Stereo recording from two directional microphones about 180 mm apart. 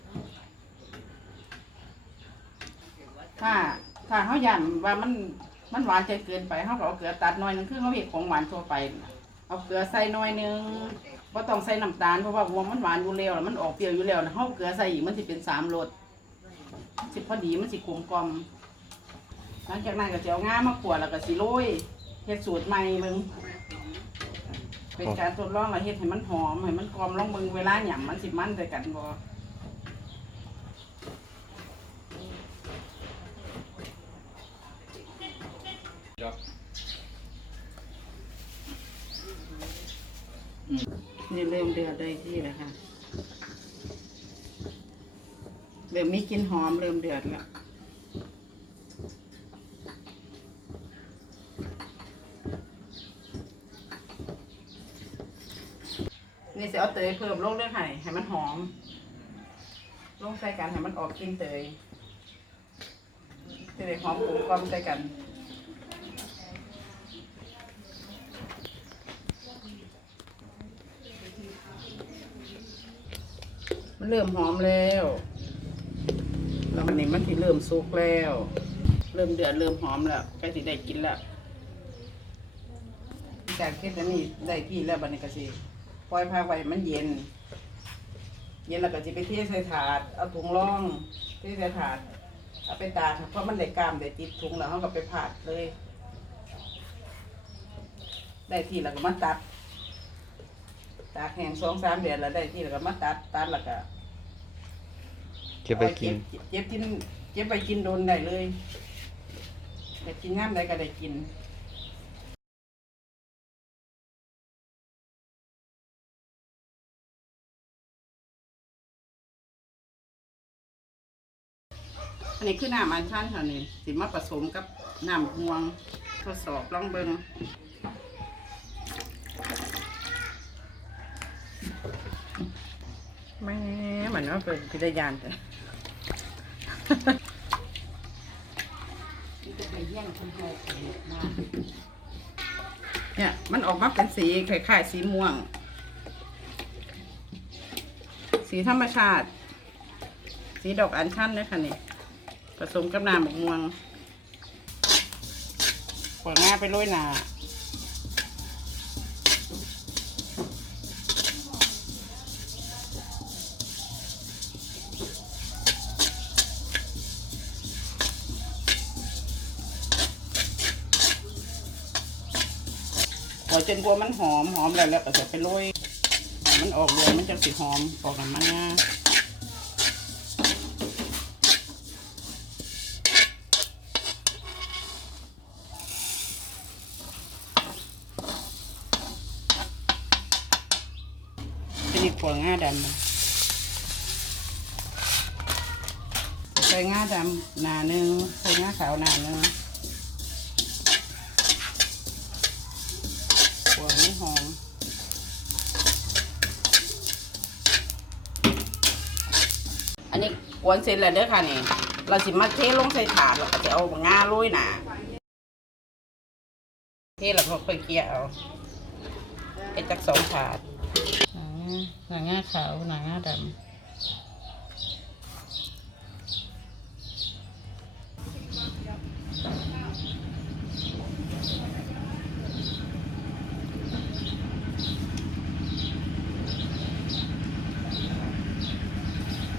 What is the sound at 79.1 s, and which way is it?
A man's voice, 35° left (ahead or behind).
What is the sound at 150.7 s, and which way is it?
Speech, 5° right (ahead or behind).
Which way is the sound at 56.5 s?
15° right (ahead or behind).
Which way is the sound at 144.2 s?
25° right (ahead or behind).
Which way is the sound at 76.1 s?
5° right (ahead or behind).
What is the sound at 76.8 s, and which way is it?
Speech, 15° left (ahead or behind).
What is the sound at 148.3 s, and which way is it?
Speech, 10° right (ahead or behind).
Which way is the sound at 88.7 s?
15° right (ahead or behind).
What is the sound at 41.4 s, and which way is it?
A man's voice, 40° right (ahead or behind).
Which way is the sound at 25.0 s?
5° right (ahead or behind).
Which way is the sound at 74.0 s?
20° left (ahead or behind).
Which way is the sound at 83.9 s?
15° right (ahead or behind).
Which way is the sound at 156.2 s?
40° right (ahead or behind).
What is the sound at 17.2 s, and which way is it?
Speech, 15° right (ahead or behind).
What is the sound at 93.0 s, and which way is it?
Speech, 15° right (ahead or behind).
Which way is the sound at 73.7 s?
5° right (ahead or behind).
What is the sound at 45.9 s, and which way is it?
A man's voice, 45° right (ahead or behind).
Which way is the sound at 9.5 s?
15° right (ahead or behind).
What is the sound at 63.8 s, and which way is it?
A man's voice, 5° right (ahead or behind).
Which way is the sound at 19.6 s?
10° right (ahead or behind).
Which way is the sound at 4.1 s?
10° right (ahead or behind).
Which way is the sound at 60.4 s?
15° right (ahead or behind).